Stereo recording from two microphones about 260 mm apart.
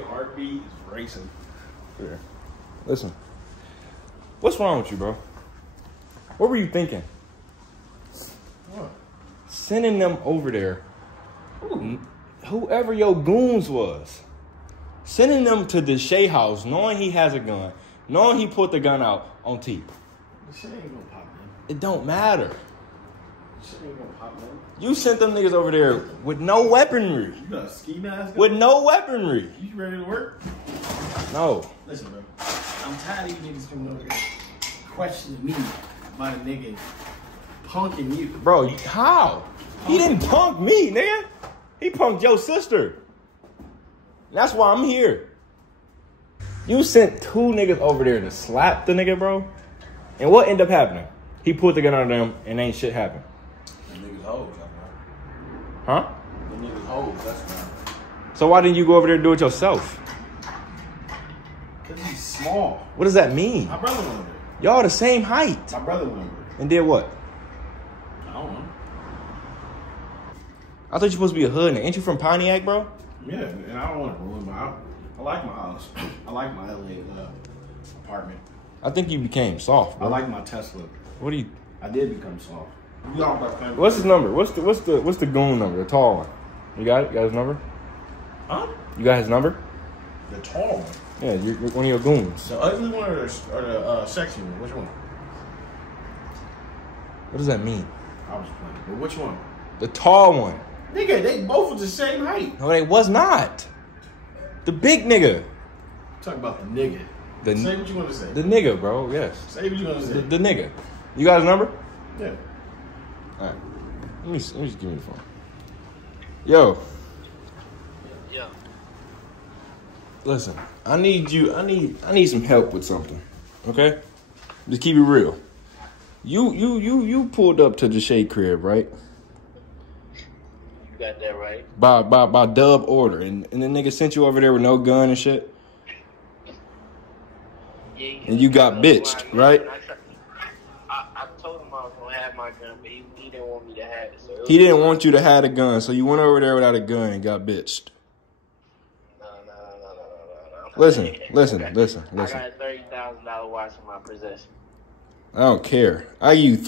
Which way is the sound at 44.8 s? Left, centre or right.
Left.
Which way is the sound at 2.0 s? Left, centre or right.
Centre.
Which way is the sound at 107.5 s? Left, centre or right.
Left.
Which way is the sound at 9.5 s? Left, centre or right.
Centre.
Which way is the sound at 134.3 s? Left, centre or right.
Left.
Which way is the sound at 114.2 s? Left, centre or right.
Centre.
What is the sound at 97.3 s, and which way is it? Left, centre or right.
Speech, centre.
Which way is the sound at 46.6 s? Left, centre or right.
Centre.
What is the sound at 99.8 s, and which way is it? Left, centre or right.
Speech, centre.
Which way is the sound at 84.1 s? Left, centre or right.
Centre.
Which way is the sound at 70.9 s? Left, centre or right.
Centre.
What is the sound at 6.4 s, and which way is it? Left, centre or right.
Speech, centre.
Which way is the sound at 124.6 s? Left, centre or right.
Left.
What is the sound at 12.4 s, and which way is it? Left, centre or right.
A man's voice, centre.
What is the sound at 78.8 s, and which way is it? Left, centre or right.
A man's voice, centre.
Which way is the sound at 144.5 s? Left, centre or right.
Left.